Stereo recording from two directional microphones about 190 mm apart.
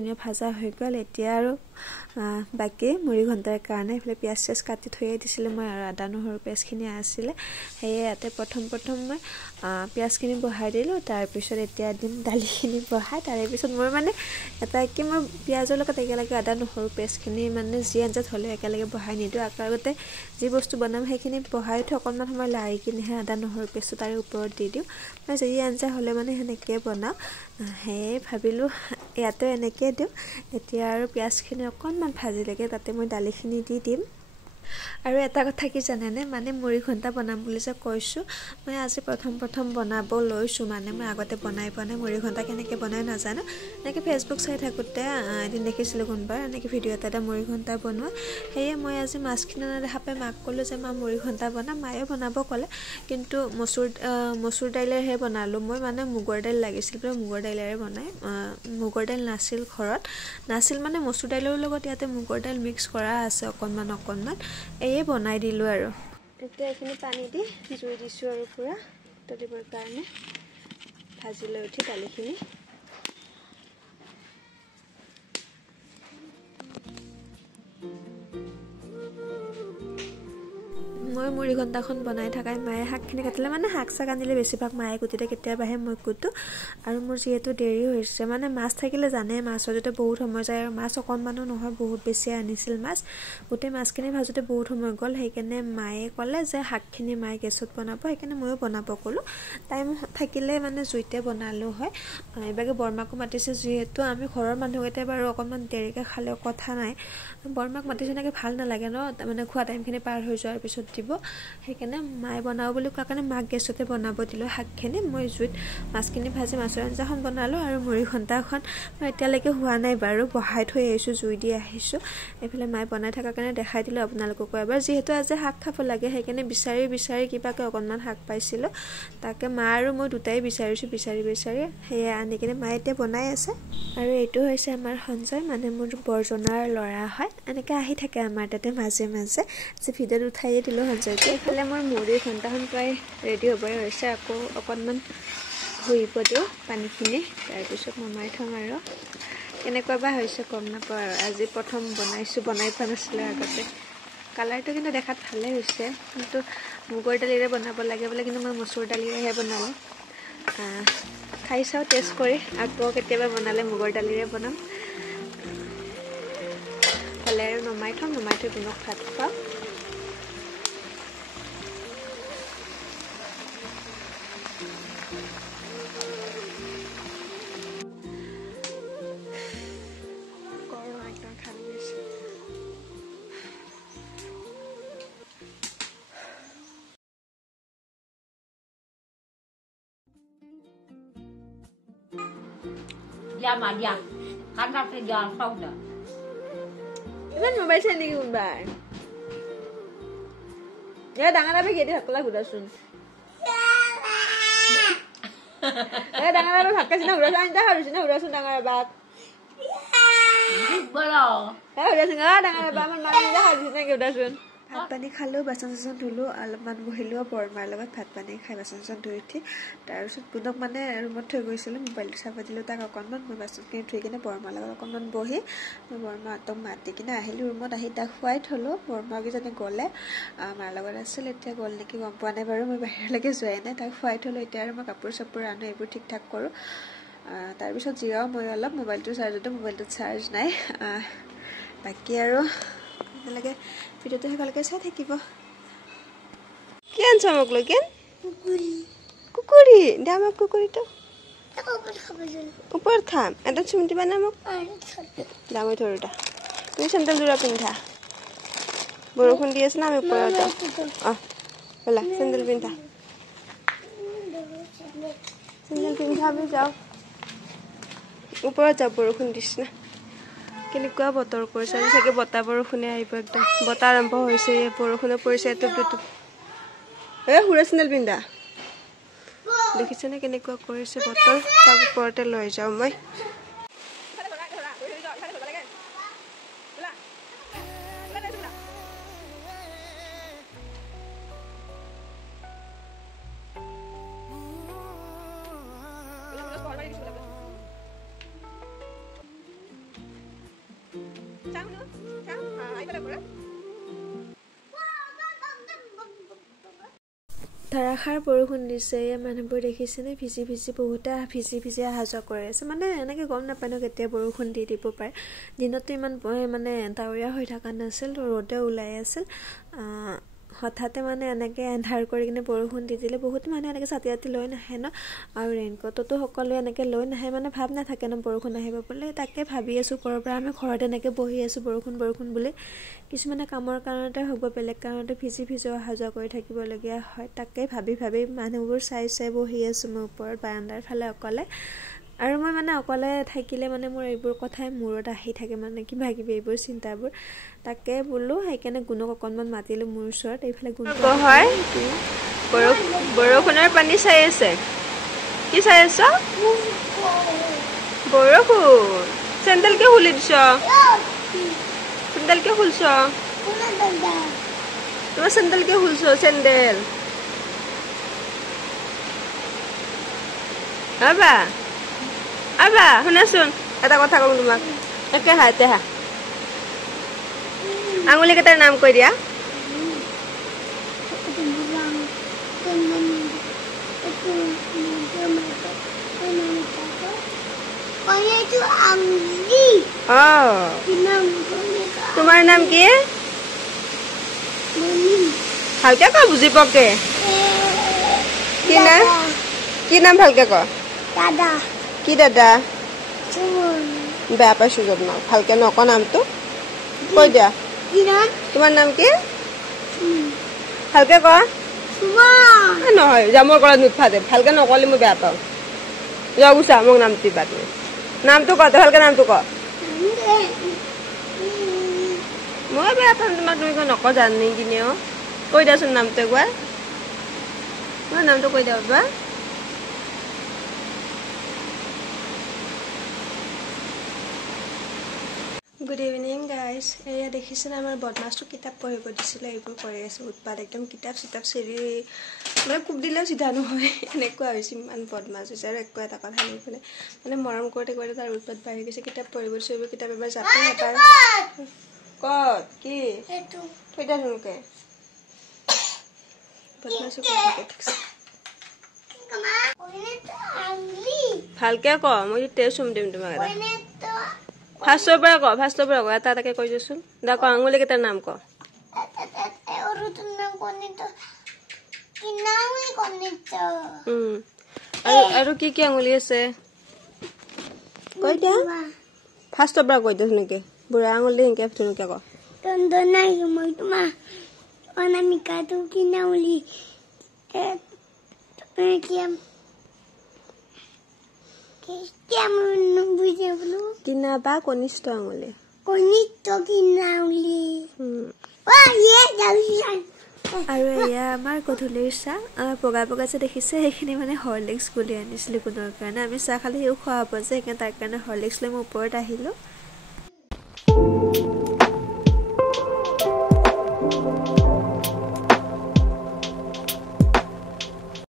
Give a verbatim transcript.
ভাজা হৈ গ'ল এতিয়া আৰু বাকি মুড়ি ঘন্টাৰ কাৰণে এফালে পিয়াজ চেছ কাটি থৈ দিছিলে মই আৰু আদা নহৰু পেষ্টখিনি আছিলে হেয়ে ইয়াতে প্ৰথম প্ৰথম মই পিয়াজখিনি বহাই দিলো তাৰ পিছত এতিয়া দিম দালিখিনি বহাই তাৰে পিছত মই মানে এটা কি মই পিয়াজৰ লগত একেলগে আদা নহৰু পেষ্টখিনি মানে যি আঞ্জাত হ'লে একেলগে বহাই নিদো আগতে যি বস্তু বনাম সেইখিনি বহাই থৈ অকণমান সময় লাৰি কিনেহে আদা নহৰু পেষ্ট তাৰে ওপৰত দি দিও মই যি আঞ্জা হ'লে মানে হেনেকে বনাও হেয়ে ভাবিলো ইয়াতে এনেকে দিও এতিয়া আৰু পিয়াজখিনি অকণমান ভাজি লাগে তাতে মই দালিখিনি দি দিম আৰু এটা কথা কি জানেনে মানে মুড়ি ঘন্টা বনাম বুলি যে কৈছো মই আজি প্ৰথম প্ৰথম বনাব লৈছো মানে মই আগতে বনাই বনাই মুড়ি ঘন্টা কেনেকৈ বনাই নাজানো এনেকৈ ফেসবুক চাই থাকোতে এদিন দেখিছিলো কোনবাৰ এনেকৈ ভিডিও এটা মুড়ি ঘন্টা বনোৱা হেয়ে মই আজি মাছখিনি দেখা পাই মাক ক'লো যে মা মুড়ি ঘন্টা বনা মায়ে বনাব ক'লে কিন্তু মসুৰ মসুৰ দাইলেৰে বনালো মই মানে মুগৰ দাইল লাগিছিল কিন্তু মুগৰ দাইলেৰে বনাই মুগৰ দাইল নাছিল ঘৰত নাছিল মানে মসুৰ দাইলৰ লগত ইয়াতে মুগৰ দাইল মিক্স কৰা আছে অকণমান অকণমান এই বনাই দিলো আৰু এতিয়া এখিনি পানী দি জুই দিছো আৰু পুৰা তলিবৰ কাৰণে ভাজি লৈ উঠি দালিখিনি মই মুড়ি ঘন্টাখন বনাই থাকাই মায়ে শাকখিনি কাটিলে মানে শাক চাক আনিলে বেছিভাগ মায়ে কুটিতে কেতিয়াবাহে মই কুটো আৰু মোৰ যেহেতু দেৰি হৈছে মানে মাছ থাকিলে জানে মাছৰ যেতে বহুত সময় যায় আৰু মাছ অকণমানো নহয় বহুত বেছি আনিছিল মাছ গোটেই মাছখিনি ভাজোতে বহুত সময় গ'ল সেইকাৰণে মায়ে ক'লে যে শাকখিনি মায়ে গেছত বনাব সেইকাৰণে ময়ো বনাব ক'লো টাইম থাকিলে মানে জুইতে বনালো হয় এবাগে বৰমাকো মাতিছে যেহেতু আমি ঘৰৰ মানুহকেইটা বাৰু অকণমান দেৰিকে খালে কথা নাই বৰমাক মাতিছে নাকি ভাল নালাগে ন মানে খোৱা টাইমখিনি পাৰ হৈ যোৱাৰ পিছত দিব সেইকাৰণে মায়ে বনাও বুলি কোৱা কাৰণে মাক গেছতে বনাব দিলো শাকখিনি মই জুইত মাছখিনি ভাজি মাছৰ আঞ্জাখন বনালো আৰু মুড়ি ঘন্টাখন মই এতিয়ালৈকে হোৱা নাই বাৰু বহাই থৈ আহিছো জুই দি আহিছো এফালে মায়ে বনাই থকা কাৰণে দেখাই দিলো আপোনালোকক এবাৰ যেহেতু আজি শাক খাব লাগে সেইকাৰণে বিচাৰি বিচাৰি কিবাকে অকণমান শাক পাইছিলো তাকে মা আৰু মই দুটাই বিচাৰিছো বিচাৰি বিচাৰি হেয়া আনি কিনে মায়ে এতিয়া বনাই আছে আৰু এইটো হৈছে আমাৰ সঞ্জয় মানে মোৰ বৰজনাৰ ল'ৰা হয় এনেকৈ আহি থাকে আমাৰ তাতে মাজে মাজে যে ভিডিঅ'ত উঠাইয়ে দিলো সঞ্জয়কে এইফালে মোৰ মুড়ি ঘন্টাখন প্ৰায় ৰেডি হ'বই হৈছে আকৌ অকণমান ধুইব দিওঁ পানীখিনি তাৰপিছত নমাই থম আৰু কেনেকুৱা বা হৈছে গম নাপাওঁ আৰু আজি প্ৰথম বনাইছোঁ বনাই পোৱা নাছিলোঁ আগতে কালাৰটো কিন্তু দেখাত ভালেই হৈছে কিন্তু মুগৰ দালিৰে বনাব লাগে বোলে কিন্তু মই মচুৰ দালিৰেহে বনালোঁ খাই চাওঁ টেষ্ট কৰি আকৌ কেতিয়াবা বনালে মুগৰ দালিৰে বনাম হ'লে আৰু নমাই থম নমাই থৈ পুনক ভাত খুৱাম Ya mà ya, karena saya tahu dah. Kan mobile saya ni kumbar. Ya, dangan apa gitu hak lah udah sun. Ya, dangan apa hak kasih na udah sun, dah harus na udah sun dangan apa. Belum. Ya udah sun lah dangan apa man man dah harus na udah sun. ভাত পানী খালো বাচন চাচন ধুলো অলপমান বহিলো বৰমাৰ লগত ভাত পানী খাই বাচন চাচন ধুই উঠি তাৰপিছত পুনক মানে ৰুমত থৈ গৈছিলো মোবাইলটো চাব দিলো তাক অকণমান মই বাচনখিনি ধুই কিনে বৰমাৰ লগত অকণমান বহি মই বৰমাহঁতক মাতি কিনে আহিলো ৰুমত আহি তাক খুৱাই থলো বৰমাকেইজনী গ'লে মাৰ লগত আছিল এতিয়া গ'ল নেকি গম পোৱা নাই বাৰু মই বাহিৰলৈকে যোৱাই নাই তাক খুৱাই থলো এতিয়া আৰু মই কাপোৰ চাপোৰ আনো এইবোৰ ঠিক ঠাক কৰোঁ তাৰপিছত জিৰাও মই অলপ মোবাইলটো চাৰ্জতে মোবাইলটোত চাৰ্জ নাই বাকী আৰু এতিয়ালৈকে ভিডিঅ'টো শেষলৈকে চাই থাকিব কি আনছ মোক লৈ কেন কুকুৰি কুকুৰি দে আমাক কুকুৰিটো ওপৰত খাম এটা চুম দিবা না মোক দামৈ ধৰো দা তুমি চেণ্ডেল যোৰা পিন্ধা বৰষুণ দি আছে না আমি ওপৰত অঁ ব'লা চেণ্ডেল পিন্ধা তুমি ভাবি যাও ওপৰত যাব বৰষুণ দিছে কেনেকুৱা বতৰ কৰিছে চাগে বতাহ বৰষুণে আহিব একদম বতাহ আৰম্ভ হৈছে বৰষুণে পৰিছে এটো দুটো এ হুৰাসনেল বিন্দা দেখিছেনে কেনেকুৱা কৰিছে বতৰ তাৰ ওপৰতে লৈ যাও মই ধাৰাসাৰ বৰষুণ দিছে মানুহবোৰ দেখিছেনে ভিজি ভিজি বহুতে ভিজি ভিজি অহা যোৱা কৰি আছে মানে এনেকৈ গম নাপায় ন কেতিয়া বৰষুণ দি দিব পাৰে দিনতো ইমান মানে ডাৱৰীয়া হৈ থকা নাছিল ৰ'দে ওলাই আছিল হঠাতে মানে এনেকৈ এন্ধাৰ কৰি কিনে বৰষুণ দি দিলে বহুত মানুহে এনেকৈ ছাতি ছাতি লৈ নাহে ন আৰু ৰেইনকোটতো সকলোৱে এনেকৈ লৈ নাহে মানে ভাব নাথাকে ন বৰষুণ আহিব বুলি তাকে ভাবি আছোঁ ওপৰৰ পৰা আমি ঘৰত এনেকৈ বহি আছোঁ বৰষুণ বৰষুণ বুলি কিছুমানে কামৰ কাৰণতে হ'ব বেলেগ কাৰণতে ভিজি ভিজি অহা যোৱা কৰি থাকিবলগীয়া হয় তাকে ভাবি ভাবি মানুহবোৰ চাই চাই বহি আছোঁ মই ওপৰত বাৰান্দাৰ ফালে অকলে আৰু মই মানে অকলে থাকিলে মানে মোৰ এইবোৰ কথাই মূৰত আহি থাকে মানে কিবা কিবি এইবোৰ চিন্তাবোৰ তাকে বোলো সেইকাৰণে গুণক অকণমান মাতিলোঁ মোৰ ওচৰত এইফালে গুণ হয় বৰষুণৰ পানী চাই আছে কি চাই আছ বৰষুণ চেণ্ডেলকে খুলি দিছ চেণ্ডেলকে খুলছ তোমাৰ চেণ্ডেলকে খুলছ চেণ্ডেল আবা আবা শুনাচোন এটা কথা কওঁ তোমাক একে হাতে হা আঙুলি কেইটাৰ নাম কৈ দিয়া তোমাৰ নাম কি ভালকে ক বুজি পকে কি নাম কি নাম ভালকে ক দাদা কি দাদা বেয়া পাইছো যত নাম ভালকে নক নামটো কৈ দিয়া তোমাৰ নাম কি ভালকে ক নহয় জামৰ কৰা নুৎফাতে ভালকে নকলে মই বেয়া পাওঁ যোৱা গুচা মোক নামটো বাদ নামটো ক ভালকে নামটো ক মই বেয়া পাম তোমাক তুমি নক জানি কিনেও কৈ দিয়াচোন নামটো একবাৰ তোমাৰ নামটো কৈ দিয়া বাবা গুড ইভিনিং গাইজ এয়া দেখিছেনে আমাৰ বদমাছটো কিতাপ পঢ়িব দিছিলে এইবোৰ কৰি আছে উৎপাত একদম কিতাপ চিতাপ চেৰি মানে কোব দিলেও চিধা নহয় এনেকুৱা হৈছে ইমান বদমাছ হৈছে আৰু একো এটা কথা নুশুনে মানে মৰম কৰোঁতে কৰোঁতে তাৰ উৎপাত বাঢ়ি গৈছে কিতাপ পঢ়িব দিছে এইবোৰ কিতাপ এবাৰ জাপে এবাৰ কত কি থৈ দিয়া ধুনুকে বদমাছটো ভালকে ক মই টেষ্ট দিম তোমাক এটা ফাৰ্ষ্টৰ পৰা ক ফাৰ্ষ্টৰ পৰা ক এটা এটাকে কৈ দেচোন দা ক আঙুলি কেইটাৰ নাম ক আৰু কি কি আঙুলি আছে কৈ দিয়া ফাৰ্ষ্টৰ পৰা কৈ দেচোন নেকি বুঢ়া আঙুলি সেনেকে ধুনুকে ক মই তোমাৰ অনামিকাটো কিনা উলি কিনা বা কনিষ্ঠ আঙুলি কনিষ্ঠ কিনা আঙুলি আৰু এয়া আমাৰ গধূলিৰ চাহ বগা বগা যে দেখিছে সেইখিনি মানে হৰলিক্স গুলি আনিছিলোঁ কোনৰ কাৰণে আমি চাহ খালি সেও খোৱা হ'ব যে সেইকাৰণে তাৰ কাৰণে হৰলিক্স লৈ মই ওপৰত আহিলোঁ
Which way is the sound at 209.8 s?
35° right (ahead or behind).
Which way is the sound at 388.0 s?
20° left (ahead or behind).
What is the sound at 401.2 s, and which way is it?
Speech, 10° left (ahead or behind).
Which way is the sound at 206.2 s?
10° right (ahead or behind).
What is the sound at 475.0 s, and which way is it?
A child's voice, 10° left (ahead or behind).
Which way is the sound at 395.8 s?
Centre (ahead or behind).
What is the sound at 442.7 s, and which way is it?
Speech, 15° left (ahead or behind).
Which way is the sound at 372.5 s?
5° left (ahead or behind).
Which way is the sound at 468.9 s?
15° left (ahead or behind).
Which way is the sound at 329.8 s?
10° right (ahead or behind).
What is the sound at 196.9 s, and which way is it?
Speech, 15° right (ahead or behind).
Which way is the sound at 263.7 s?
10° left (ahead or behind).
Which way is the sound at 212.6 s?
15° right (ahead or behind).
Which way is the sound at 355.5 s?
5° left (ahead or behind).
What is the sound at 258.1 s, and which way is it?
Crumpling, 25° left (ahead or behind).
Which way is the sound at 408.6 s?
20° left (ahead or behind).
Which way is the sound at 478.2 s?
25° left (ahead or behind).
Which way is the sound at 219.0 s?
15° left (ahead or behind).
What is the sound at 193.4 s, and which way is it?
A woman's voice, 5° left (ahead or behind).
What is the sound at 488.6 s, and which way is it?
Speech, 10° left (ahead or behind).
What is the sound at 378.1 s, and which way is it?
Speech, 5° left (ahead or behind).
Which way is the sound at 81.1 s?
5° right (ahead or behind).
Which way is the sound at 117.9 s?
10° right (ahead or behind).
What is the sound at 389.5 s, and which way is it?
A child's voice, 10° left (ahead or behind).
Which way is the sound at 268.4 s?
Centre (ahead or behind).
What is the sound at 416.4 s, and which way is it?
Speech, 5° left (ahead or behind).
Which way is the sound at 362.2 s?
Centre (ahead or behind).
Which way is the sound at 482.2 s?
10° left (ahead or behind).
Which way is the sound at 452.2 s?
10° left (ahead or behind).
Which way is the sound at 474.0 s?
5° right (ahead or behind).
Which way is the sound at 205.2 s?
Centre (ahead or behind).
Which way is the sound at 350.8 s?
Centre (ahead or behind).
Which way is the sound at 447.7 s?
20° left (ahead or behind).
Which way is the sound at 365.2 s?
20° left (ahead or behind).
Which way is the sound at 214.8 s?
15° left (ahead or behind).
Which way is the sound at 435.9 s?
15° left (ahead or behind).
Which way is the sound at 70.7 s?
Centre (ahead or behind).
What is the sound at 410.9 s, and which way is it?
Speech, 10° left (ahead or behind).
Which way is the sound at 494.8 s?
15° left (ahead or behind).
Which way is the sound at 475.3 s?
25° left (ahead or behind).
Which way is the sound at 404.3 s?
25° left (ahead or behind).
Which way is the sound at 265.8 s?
15° left (ahead or behind).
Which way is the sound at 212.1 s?
5° right (ahead or behind).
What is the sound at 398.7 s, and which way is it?
Speech, 10° left (ahead or behind).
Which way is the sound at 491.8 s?
5° left (ahead or behind).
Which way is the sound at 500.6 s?
10° right (ahead or behind).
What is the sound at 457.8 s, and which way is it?
Cough, 10° left (ahead or behind).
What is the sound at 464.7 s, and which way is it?
A woman's voice, 5° right (ahead or behind).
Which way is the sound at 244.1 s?
20° left (ahead or behind).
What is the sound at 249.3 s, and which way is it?
Speech, centre (ahead or behind).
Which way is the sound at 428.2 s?
15° right (ahead or behind).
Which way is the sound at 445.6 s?
20° left (ahead or behind).